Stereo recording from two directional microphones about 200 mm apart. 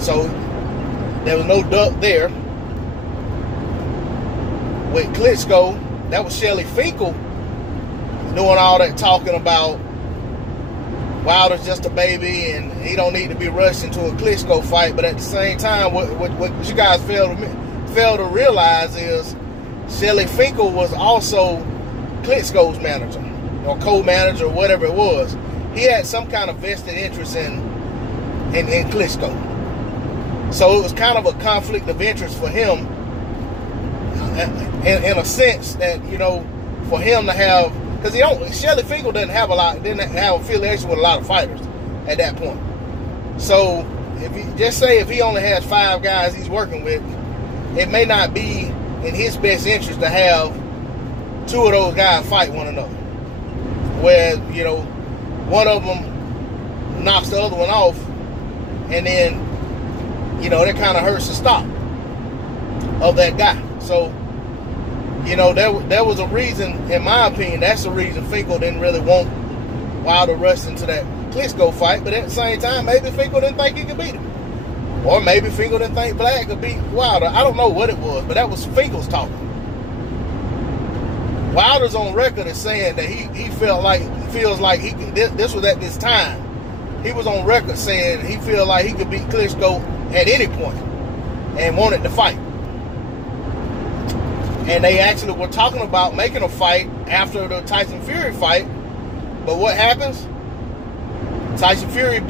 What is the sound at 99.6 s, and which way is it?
Speech, 35° left (ahead or behind).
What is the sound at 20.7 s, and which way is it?
Speech, 35° left (ahead or behind).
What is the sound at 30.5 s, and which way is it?
Speech, 35° left (ahead or behind).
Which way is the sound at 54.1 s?
35° left (ahead or behind).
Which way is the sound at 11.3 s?
35° left (ahead or behind).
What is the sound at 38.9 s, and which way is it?
Speech, 35° left (ahead or behind).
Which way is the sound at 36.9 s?
35° left (ahead or behind).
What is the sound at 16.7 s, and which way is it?
Speech, 35° left (ahead or behind).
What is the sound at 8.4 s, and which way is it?
Speech, 35° left (ahead or behind).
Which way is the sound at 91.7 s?
35° left (ahead or behind).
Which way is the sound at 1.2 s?
35° left (ahead or behind).